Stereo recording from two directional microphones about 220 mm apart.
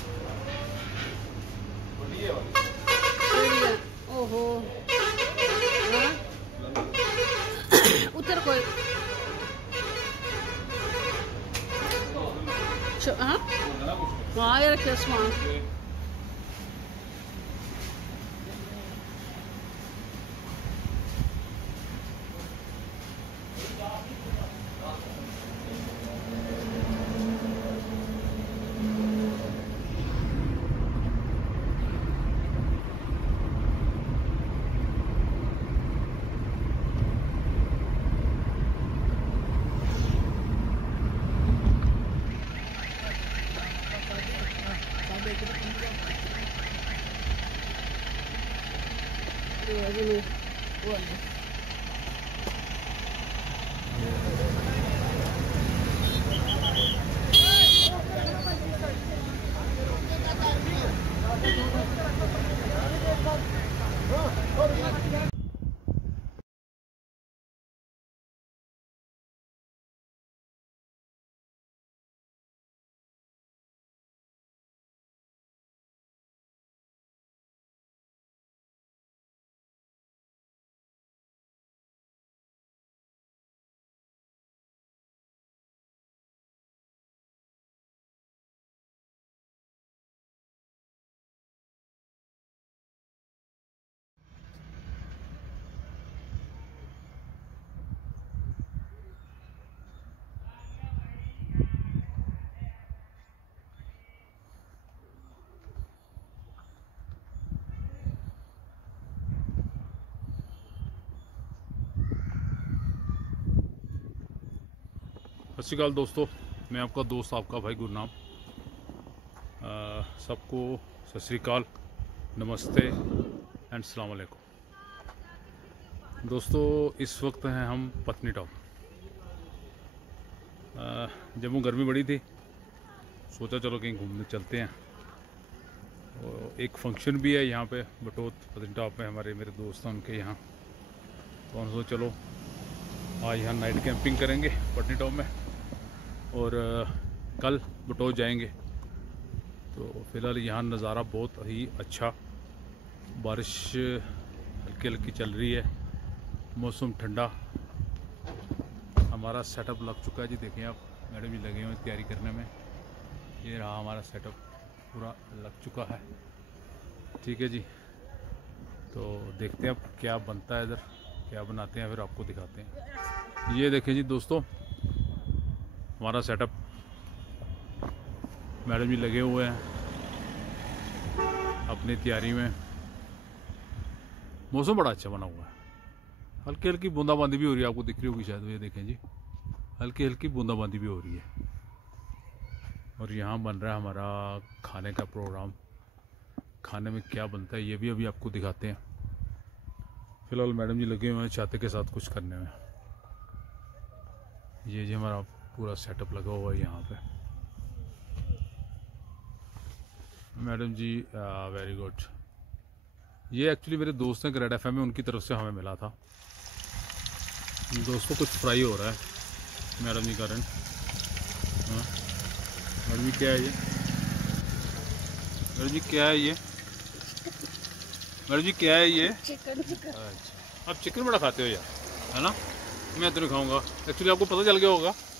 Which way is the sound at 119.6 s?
Centre (ahead or behind).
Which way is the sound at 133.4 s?
Centre (ahead or behind).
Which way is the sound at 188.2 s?
5° right (ahead or behind).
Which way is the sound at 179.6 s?
25° right (ahead or behind).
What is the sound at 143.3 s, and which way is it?
Speech, 5° right (ahead or behind).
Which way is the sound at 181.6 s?
5° right (ahead or behind).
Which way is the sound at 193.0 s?
5° right (ahead or behind).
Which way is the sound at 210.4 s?
5° right (ahead or behind).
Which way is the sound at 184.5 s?
5° right (ahead or behind).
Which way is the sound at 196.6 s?
5° right (ahead or behind).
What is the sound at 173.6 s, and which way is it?
Speech, centre (ahead or behind).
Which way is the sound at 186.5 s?
10° right (ahead or behind).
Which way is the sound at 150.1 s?
Centre (ahead or behind).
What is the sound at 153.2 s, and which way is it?
Speech, 5° right (ahead or behind).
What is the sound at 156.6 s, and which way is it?
Speech, 5° right (ahead or behind).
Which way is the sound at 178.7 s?
5° right (ahead or behind).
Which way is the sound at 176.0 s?
Centre (ahead or behind).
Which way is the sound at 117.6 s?
Centre (ahead or behind).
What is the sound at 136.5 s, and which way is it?
Speech, centre (ahead or behind).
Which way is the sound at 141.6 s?
Centre (ahead or behind).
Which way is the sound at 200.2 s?
15° right (ahead or behind).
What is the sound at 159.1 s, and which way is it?
Speech, 15° right (ahead or behind).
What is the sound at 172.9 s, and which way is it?
Speech, 20° left (ahead or behind).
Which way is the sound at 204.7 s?
5° right (ahead or behind).